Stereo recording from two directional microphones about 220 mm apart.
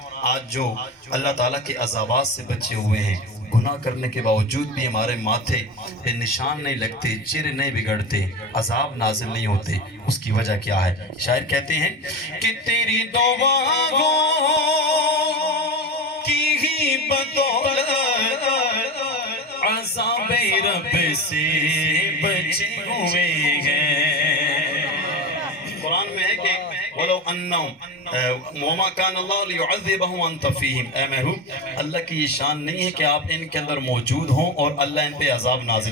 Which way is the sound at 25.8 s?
45° left (ahead or behind).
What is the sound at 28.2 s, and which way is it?
A man's voice, 45° left (ahead or behind).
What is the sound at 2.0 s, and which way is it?
A man's voice, 45° left (ahead or behind).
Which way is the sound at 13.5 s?
50° left (ahead or behind).